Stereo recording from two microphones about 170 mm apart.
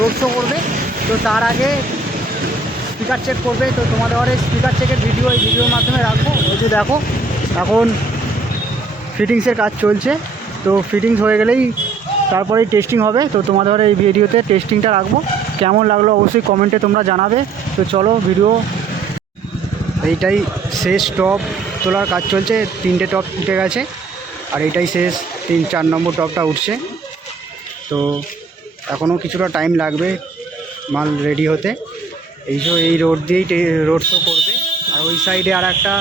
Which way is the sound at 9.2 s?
5° right (ahead or behind).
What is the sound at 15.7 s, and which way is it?
Speech, 45° right (ahead or behind).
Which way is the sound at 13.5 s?
35° right (ahead or behind).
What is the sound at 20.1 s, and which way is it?
Speech, centre (ahead or behind).